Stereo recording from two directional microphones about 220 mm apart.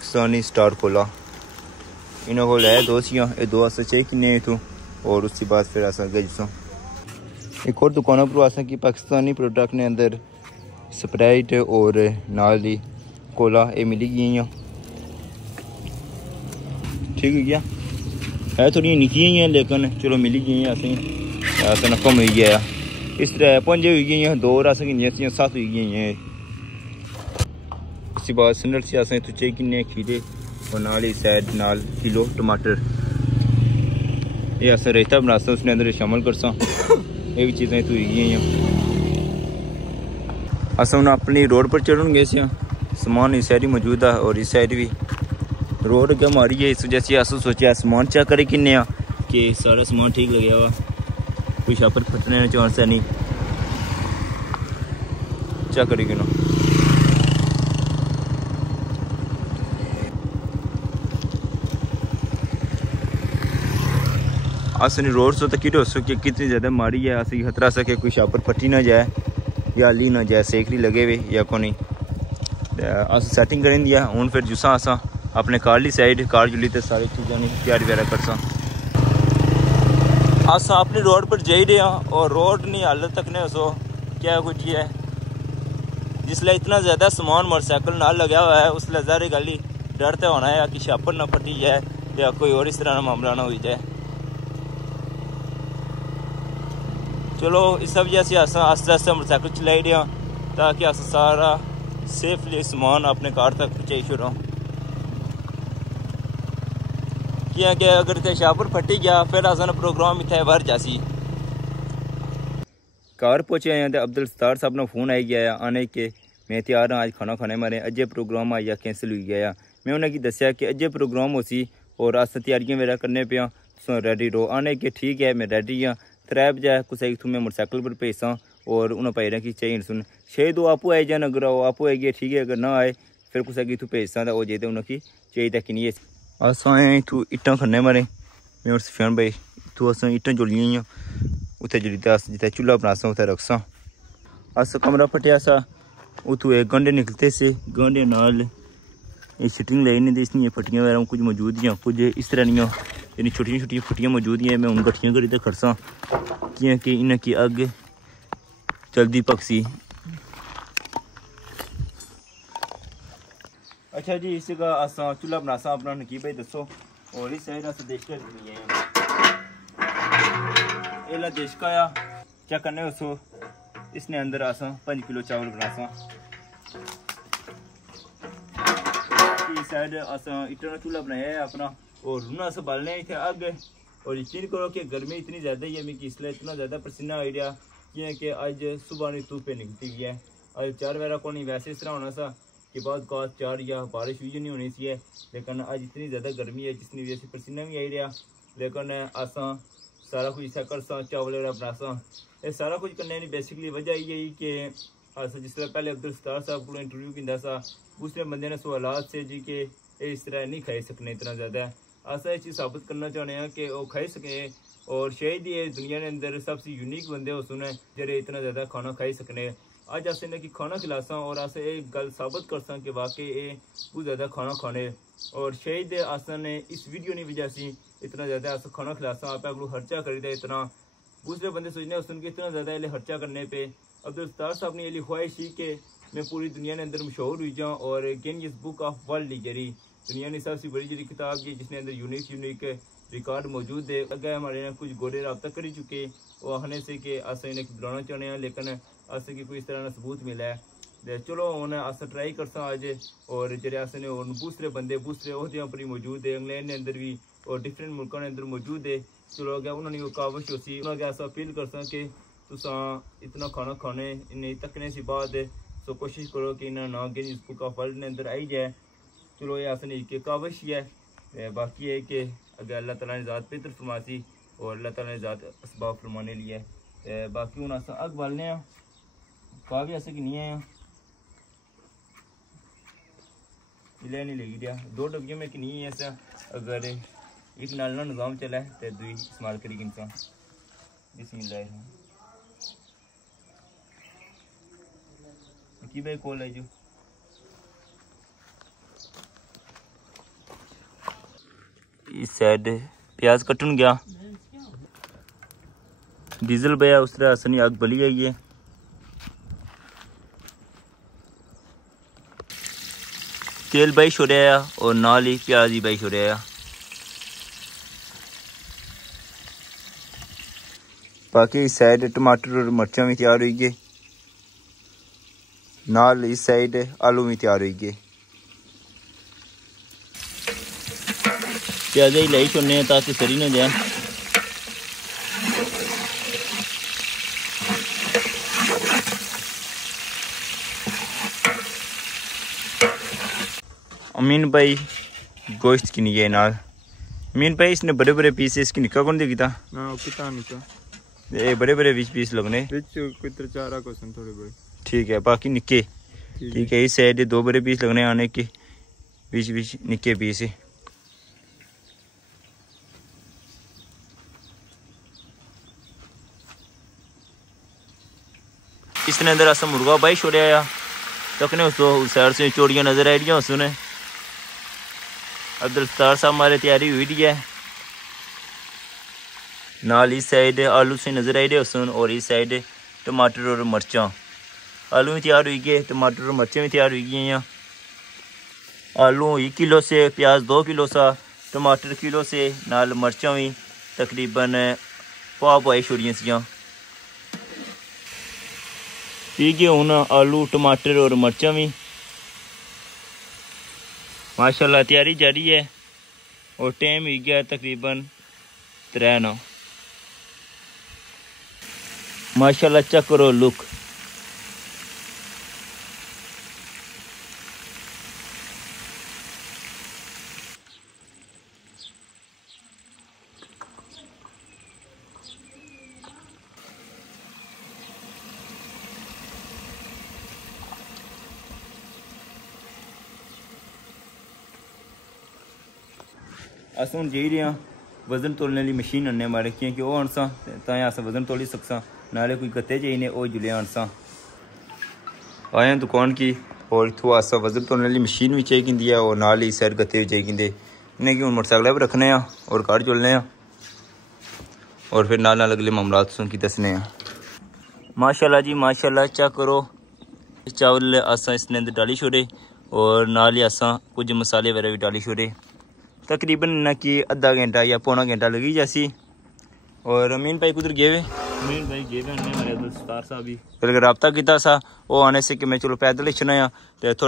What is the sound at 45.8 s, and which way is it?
Speech, 20° right (ahead or behind).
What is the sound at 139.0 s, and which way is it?
Speech, centre (ahead or behind).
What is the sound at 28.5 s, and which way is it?
Speech, 5° right (ahead or behind).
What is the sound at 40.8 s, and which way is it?
Speech, 10° right (ahead or behind).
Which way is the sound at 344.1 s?
5° left (ahead or behind).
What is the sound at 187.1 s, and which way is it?
Speech, 15° right (ahead or behind).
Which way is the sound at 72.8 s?
5° right (ahead or behind).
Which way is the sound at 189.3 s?
10° left (ahead or behind).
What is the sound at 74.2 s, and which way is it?
Speech, centre (ahead or behind).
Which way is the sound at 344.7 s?
25° right (ahead or behind).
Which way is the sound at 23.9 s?
5° right (ahead or behind).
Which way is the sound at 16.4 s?
5° right (ahead or behind).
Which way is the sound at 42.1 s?
25° right (ahead or behind).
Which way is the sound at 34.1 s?
40° right (ahead or behind).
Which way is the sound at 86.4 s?
30° left (ahead or behind).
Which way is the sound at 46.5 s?
Centre (ahead or behind).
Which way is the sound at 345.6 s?
5° left (ahead or behind).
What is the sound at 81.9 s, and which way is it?
Speech, 25° left (ahead or behind).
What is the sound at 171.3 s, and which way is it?
A man's voice, 10° left (ahead or behind).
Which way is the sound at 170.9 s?
5° left (ahead or behind).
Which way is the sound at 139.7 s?
15° right (ahead or behind).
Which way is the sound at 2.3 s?
5° right (ahead or behind).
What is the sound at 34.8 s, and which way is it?
Speech, 5° right (ahead or behind).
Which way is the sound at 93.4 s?
30° left (ahead or behind).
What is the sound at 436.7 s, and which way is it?
Speech, 5° left (ahead or behind).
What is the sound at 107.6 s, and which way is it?
Speech, 25° left (ahead or behind).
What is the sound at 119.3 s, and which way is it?
Speech, 5° left (ahead or behind).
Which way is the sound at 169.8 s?
5° left (ahead or behind).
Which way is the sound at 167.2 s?
5° left (ahead or behind).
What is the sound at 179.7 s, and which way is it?
A man's voice, 5° left (ahead or behind).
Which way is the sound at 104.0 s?
30° left (ahead or behind).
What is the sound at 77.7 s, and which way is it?
Speech, centre (ahead or behind).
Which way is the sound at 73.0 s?
20° right (ahead or behind).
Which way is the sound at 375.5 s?
5° right (ahead or behind).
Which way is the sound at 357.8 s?
5° left (ahead or behind).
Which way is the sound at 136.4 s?
20° right (ahead or behind).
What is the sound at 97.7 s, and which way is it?
Speech, 30° left (ahead or behind).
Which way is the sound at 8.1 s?
5° right (ahead or behind).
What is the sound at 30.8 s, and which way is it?
Speech, 15° right (ahead or behind).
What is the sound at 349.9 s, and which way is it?
Speech, 30° right (ahead or behind).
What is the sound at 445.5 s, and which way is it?
Speech, centre (ahead or behind).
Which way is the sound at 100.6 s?
30° left (ahead or behind).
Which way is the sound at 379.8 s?
Centre (ahead or behind).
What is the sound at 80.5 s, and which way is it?
Speech, 25° left (ahead or behind).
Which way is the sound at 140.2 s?
Centre (ahead or behind).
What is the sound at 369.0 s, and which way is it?
Speech, centre (ahead or behind).